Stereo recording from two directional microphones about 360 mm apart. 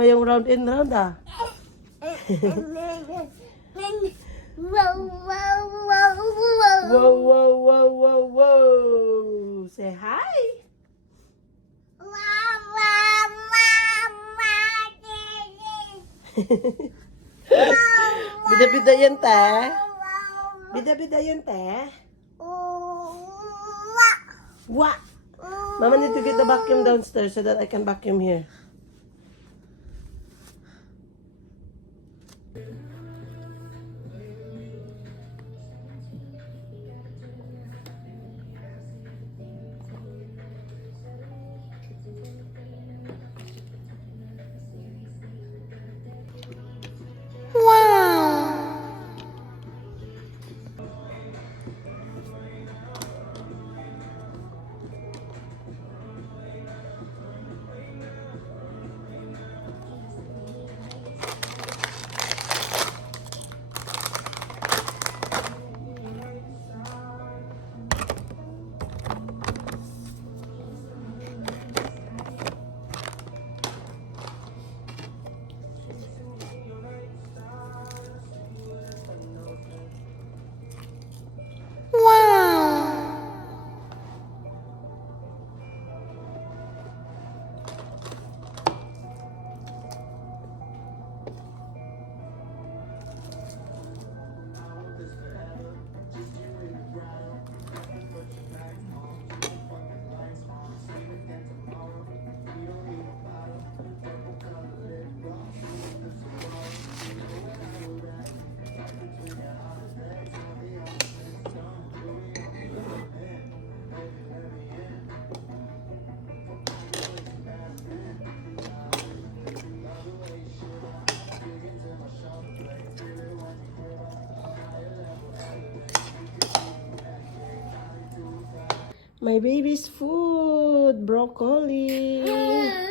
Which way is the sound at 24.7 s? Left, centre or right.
Centre.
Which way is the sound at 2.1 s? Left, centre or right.
Centre.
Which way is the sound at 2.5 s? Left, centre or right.
Centre.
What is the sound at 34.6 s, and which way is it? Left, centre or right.
Music, centre.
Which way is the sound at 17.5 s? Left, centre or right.
Centre.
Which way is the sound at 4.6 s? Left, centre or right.
Centre.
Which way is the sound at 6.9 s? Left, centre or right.
Centre.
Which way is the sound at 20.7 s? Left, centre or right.
Centre.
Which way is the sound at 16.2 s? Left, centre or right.
Centre.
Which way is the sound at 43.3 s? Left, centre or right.
Centre.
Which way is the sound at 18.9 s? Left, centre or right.
Centre.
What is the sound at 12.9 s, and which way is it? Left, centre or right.
Child singing, centre.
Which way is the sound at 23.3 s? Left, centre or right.
Centre.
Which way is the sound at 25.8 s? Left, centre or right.
Centre.